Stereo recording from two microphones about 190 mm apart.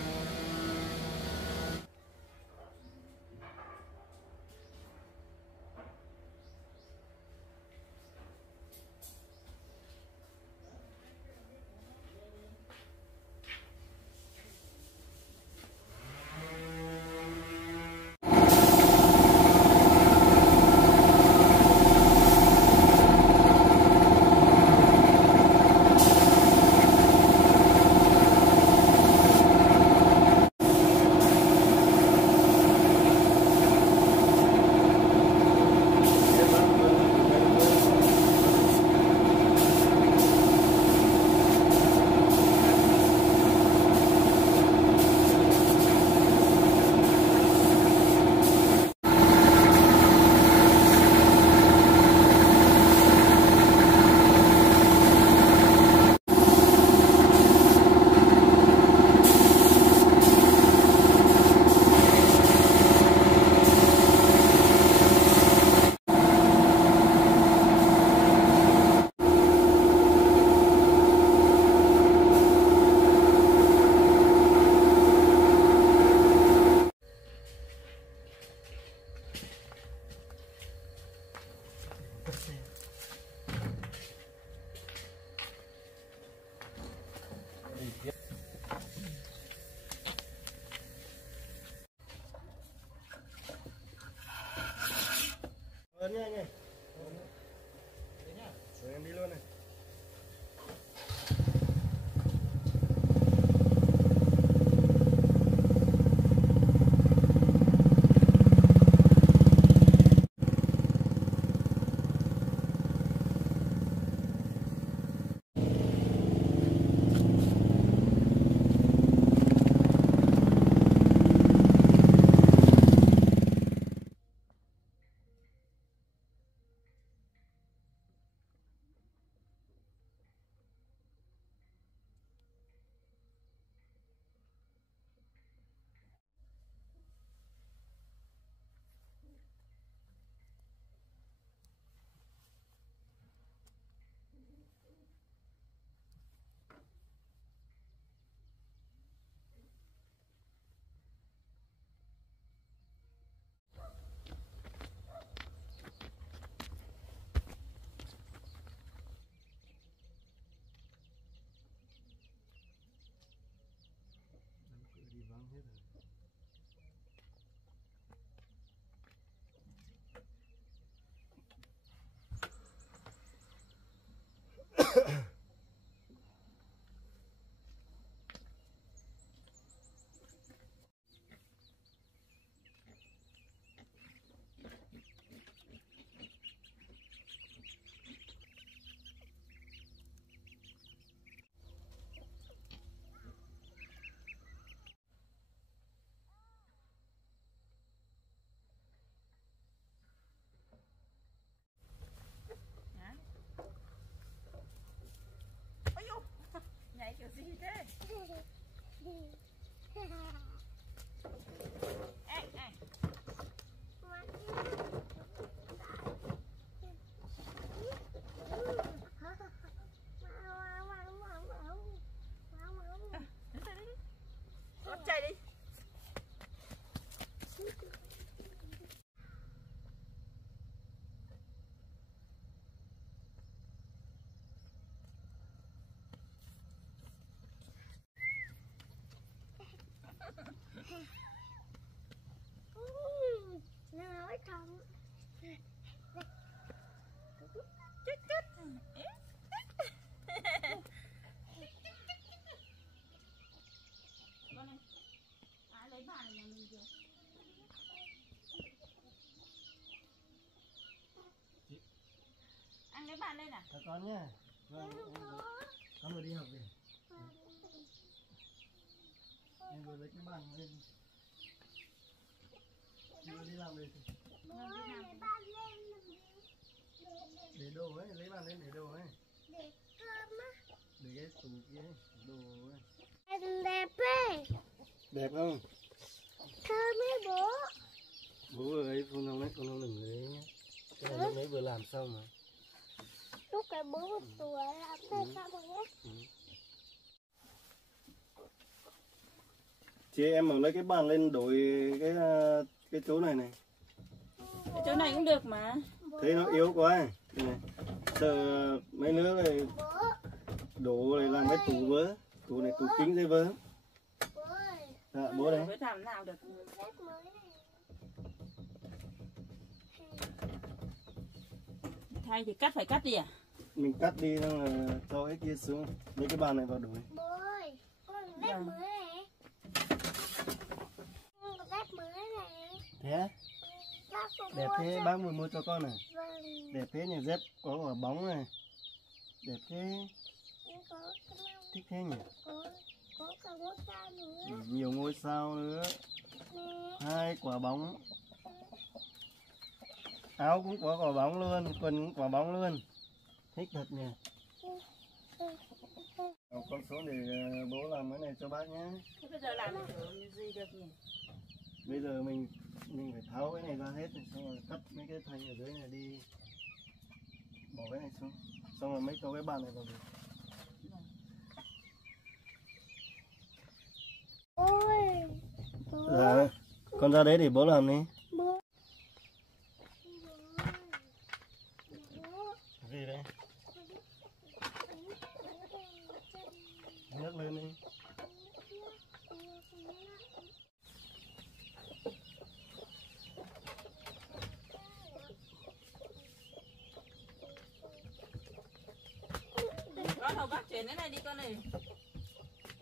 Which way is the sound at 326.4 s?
15° right (ahead or behind).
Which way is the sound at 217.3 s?
20° right (ahead or behind).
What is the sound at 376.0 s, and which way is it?
Speech, 15° left (ahead or behind).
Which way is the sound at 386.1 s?
55° right (ahead or behind).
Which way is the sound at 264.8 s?
Centre (ahead or behind).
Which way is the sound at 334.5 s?
5° right (ahead or behind).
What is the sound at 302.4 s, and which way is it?
A child's voice, centre (ahead or behind).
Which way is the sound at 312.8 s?
25° right (ahead or behind).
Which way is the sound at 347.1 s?
5° right (ahead or behind).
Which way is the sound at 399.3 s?
5° right (ahead or behind).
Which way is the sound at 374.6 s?
45° left (ahead or behind).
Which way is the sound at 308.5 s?
10° right (ahead or behind).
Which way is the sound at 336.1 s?
5° left (ahead or behind).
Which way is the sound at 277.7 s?
Centre (ahead or behind).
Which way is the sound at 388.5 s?
60° right (ahead or behind).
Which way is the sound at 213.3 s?
15° right (ahead or behind).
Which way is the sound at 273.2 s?
10° right (ahead or behind).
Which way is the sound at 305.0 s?
25° left (ahead or behind).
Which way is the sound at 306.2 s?
15° right (ahead or behind).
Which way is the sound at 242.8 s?
5° right (ahead or behind).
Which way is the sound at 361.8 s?
Centre (ahead or behind).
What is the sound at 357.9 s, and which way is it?
Speech, centre (ahead or behind).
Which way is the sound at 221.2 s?
5° right (ahead or behind).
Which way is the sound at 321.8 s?
30° right (ahead or behind).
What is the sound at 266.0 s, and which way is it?
Speech, 15° right (ahead or behind).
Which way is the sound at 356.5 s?
5° left (ahead or behind).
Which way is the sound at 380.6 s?
10° left (ahead or behind).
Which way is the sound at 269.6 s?
15° right (ahead or behind).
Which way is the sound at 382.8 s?
5° right (ahead or behind).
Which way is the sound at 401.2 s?
5° right (ahead or behind).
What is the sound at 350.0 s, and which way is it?
Speech, centre (ahead or behind).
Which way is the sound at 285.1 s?
30° right (ahead or behind).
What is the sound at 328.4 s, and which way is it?
A child's voice, 30° right (ahead or behind).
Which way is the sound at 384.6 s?
5° left (ahead or behind).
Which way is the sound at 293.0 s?
5° left (ahead or behind).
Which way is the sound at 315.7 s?
10° left (ahead or behind).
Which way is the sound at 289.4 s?
15° left (ahead or behind).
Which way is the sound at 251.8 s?
35° left (ahead or behind).